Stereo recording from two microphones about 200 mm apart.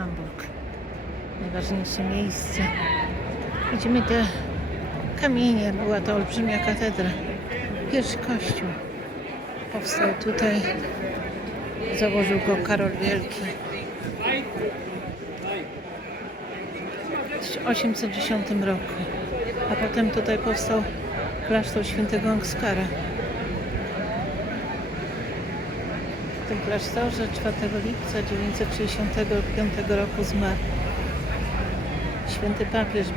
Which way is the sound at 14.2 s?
55° right (ahead or behind).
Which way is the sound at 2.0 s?
10° right (ahead or behind).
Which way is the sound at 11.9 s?
5° left (ahead or behind).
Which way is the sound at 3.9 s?
Centre (ahead or behind).